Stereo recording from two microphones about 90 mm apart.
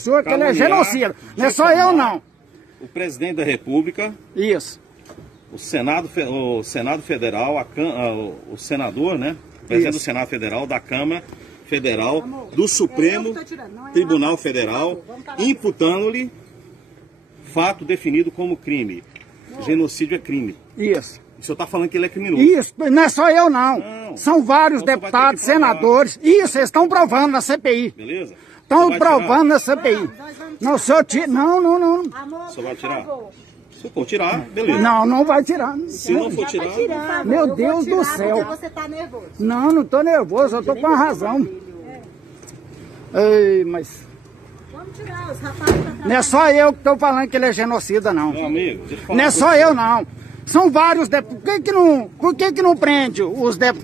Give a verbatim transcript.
O senhor que ele é genocida, não é só eu não. O presidente da República. Isso. O Senado, o Senado Federal, a, o senador, né? O presidente Isso. do Senado Federal, da Câmara Federal, do Supremo Tribunal Federal, imputando-lhe fato definido como crime. Genocídio é crime. Isso. O senhor está falando que ele é criminoso. Isso, não é só eu não. não. São vários então, deputados, senadores. Isso, eles estão provando na C P I. Beleza? Estão provando na C P I. Não, o senhor tira. Não, não, não. O senhor vai tirar? Se for tirar, beleza. Não, não vai tirar. Se não for tirar... tirar meu Deus do céu. Você tá nervoso. Não, não tô nervoso, eu tô com a razão. Ei, mas... Vamos tirar, os rapazes... Não é só eu que tô falando que ele é genocida, não. Meu amigo, deixa eu falar. Não é só eu, não. São vários deputados. Por que que não, por que que não prende os deputados?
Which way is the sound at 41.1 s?
5° right (ahead or behind).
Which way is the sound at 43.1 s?
5° right (ahead or behind).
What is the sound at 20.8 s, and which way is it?
A man's voice, 25° right (ahead or behind).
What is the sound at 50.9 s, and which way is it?
A man's voice, 35° right (ahead or behind).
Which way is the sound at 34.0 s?
90° left.